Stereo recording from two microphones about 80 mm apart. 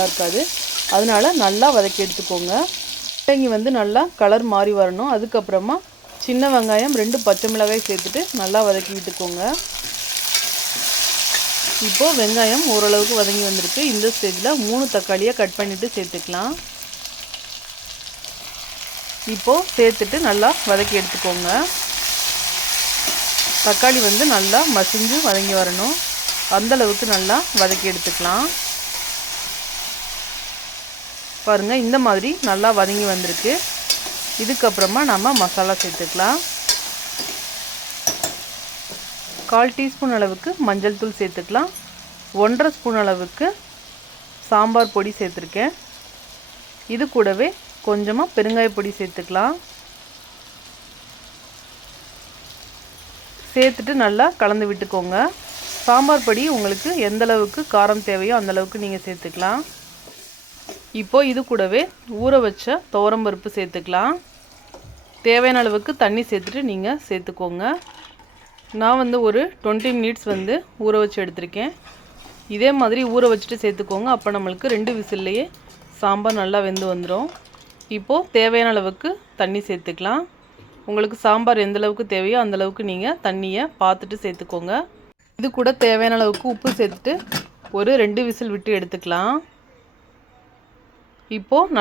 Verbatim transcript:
இருக்காது. அதனால் நல்லா வதக்கி எடுத்துக்கோங்க. முள்ளங்கி வந்து நல்லா கலர் மாறி வரணும். அதுக்கப்புறமா சின்ன வெங்காயம் ரெண்டு பச்சை மிளகாய் சேர்த்துட்டு நல்லா வதக்கி விட்டுக்கோங்க. இப்போது வெங்காயம் ஓரளவுக்கு வதங்கி வந்திருக்கு. இந்த ஸ்டேஜில் மூணு தக்காளியை கட் பண்ணிவிட்டு சேர்த்துக்கலாம். இப்போது சேர்த்துட்டு நல்லா வதக்கி எடுத்துக்கோங்க. தக்காளி வந்து நல்லா மசிஞ்சு வதங்கி வரணும். அந்தளவுக்கு நல்லா வதக்கி எடுத்துக்கலாம். பாருங்கள், இந்த மாதிரி நல்லா வதங்கி வந்திருக்கு. இதுக்கப்புறமா நம்ம மசாலா சேர்த்துக்கலாம். கால் டீஸ்பூன் அளவுக்கு மஞ்சள் தூள் சேர்த்துக்கலாம். ஒன்றரை ஸ்பூன் அளவுக்கு சாம்பார் பொடி சேர்த்துருக்கேன். இது கூடவே கொஞ்சமாக பெருங்காய பொடி சேர்த்துக்கலாம். சேர்த்துட்டு நல்லா கலந்து விட்டுக்கோங்க. சாம்பார் பொடி உங்களுக்கு எந்த அளவுக்கு காரம் தேவையோ அந்தளவுக்கு நீங்கள் சேர்த்துக்கலாம். இப்போது இது கூடவே ஊற வச்ச துவரம்பருப்பு சேர்த்துக்கலாம். தேவையான அளவுக்கு தண்ணி சேர்த்துட்டு நீங்கள் சேர்த்துக்கோங்க. நான் வந்து ஒரு டுவெண்ட்டி மினிட்ஸ் வந்து ஊற வச்சு எடுத்திருக்கேன். இதே மாதிரி ஊற வச்சுட்டு சேர்த்துக்கோங்க. அப்போ நம்மளுக்கு ரெண்டு விசில்லையே சாம்பார் நல்லா வெந்து வந்துடும். இப்போது தேவையான அளவுக்கு தண்ணி சேர்த்துக்கலாம். உங்களுக்கு சாம்பார் எந்த அளவுக்கு தேவையோ அந்தளவுக்கு நீங்கள் தண்ணியை பார்த்துட்டு சேர்த்துக்கோங்க. இது கூட தேவையான அளவுக்கு உப்பு சேர்த்துட்டு ஒரு ரெண்டு விசில் விட்டு எடுத்துக்கலாம். இப்போது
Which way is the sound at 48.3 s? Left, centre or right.
Centre.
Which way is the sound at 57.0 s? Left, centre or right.
Centre.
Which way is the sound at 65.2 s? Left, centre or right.
Centre.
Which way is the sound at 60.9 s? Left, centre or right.
Centre.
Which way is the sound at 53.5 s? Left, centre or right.
Centre.